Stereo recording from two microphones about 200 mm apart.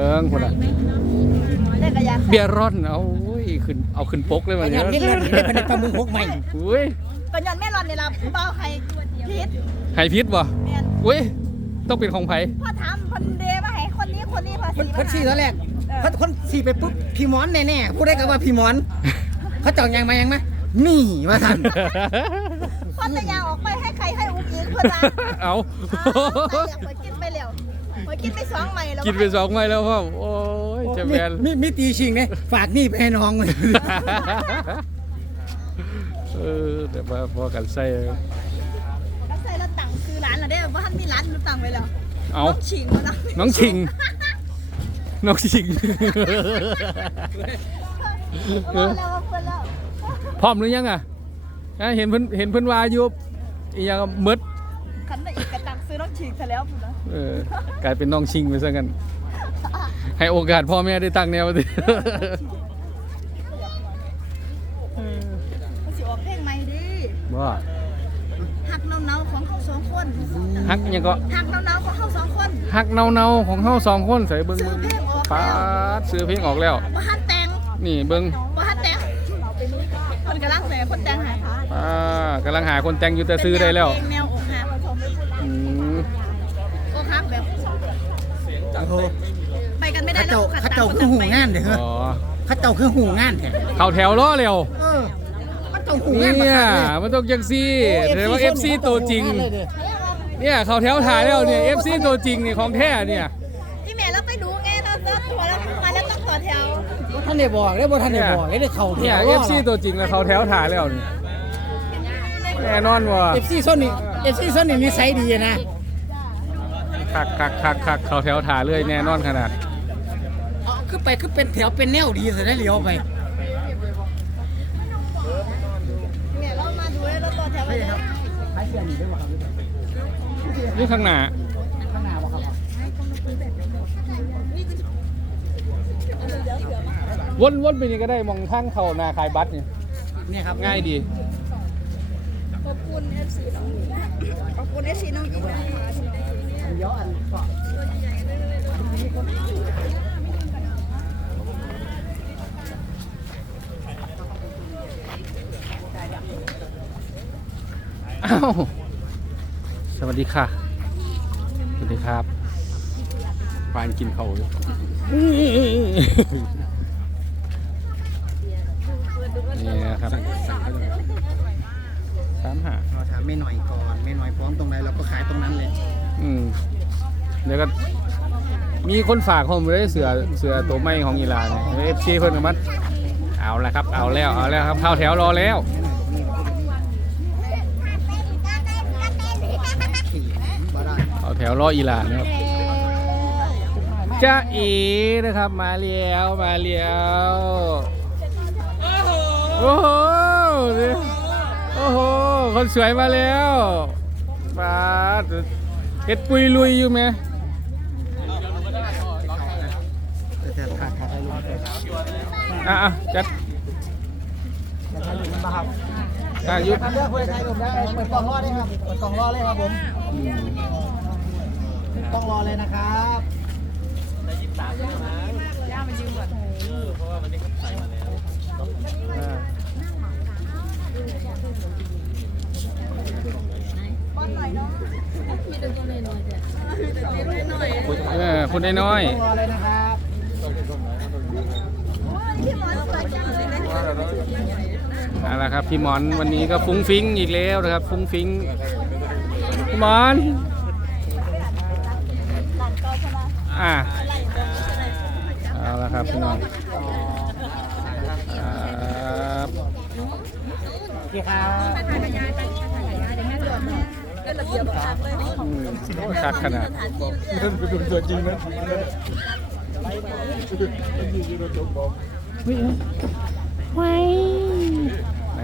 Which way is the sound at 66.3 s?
40° left (ahead or behind).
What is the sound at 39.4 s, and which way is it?
Music, 40° left (ahead or behind).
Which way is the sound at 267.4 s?
20° left (ahead or behind).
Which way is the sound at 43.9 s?
60° left (ahead or behind).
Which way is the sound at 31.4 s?
35° right (ahead or behind).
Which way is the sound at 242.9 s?
60° left (ahead or behind).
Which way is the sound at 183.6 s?
5° right (ahead or behind).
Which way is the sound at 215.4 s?
20° left (ahead or behind).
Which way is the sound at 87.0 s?
55° left (ahead or behind).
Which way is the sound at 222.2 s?
40° left (ahead or behind).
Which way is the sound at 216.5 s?
5° left (ahead or behind).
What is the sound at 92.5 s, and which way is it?
Speech, 65° right (ahead or behind).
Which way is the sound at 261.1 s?
40° left (ahead or behind).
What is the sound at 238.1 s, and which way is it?
Speech, centre (ahead or behind).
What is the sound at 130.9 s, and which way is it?
Speech, 30° right (ahead or behind).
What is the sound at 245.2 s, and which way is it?
Speech, 5° left (ahead or behind).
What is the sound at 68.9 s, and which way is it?
Vehicle, 60° left (ahead or behind).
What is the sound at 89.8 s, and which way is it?
Music, 45° left (ahead or behind).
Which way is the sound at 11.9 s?
Centre (ahead or behind).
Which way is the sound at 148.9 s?
40° left (ahead or behind).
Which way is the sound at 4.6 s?
30° right (ahead or behind).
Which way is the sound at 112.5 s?
15° left (ahead or behind).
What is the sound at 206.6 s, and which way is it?
A man's voice, 15° right (ahead or behind).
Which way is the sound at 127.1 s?
40° left (ahead or behind).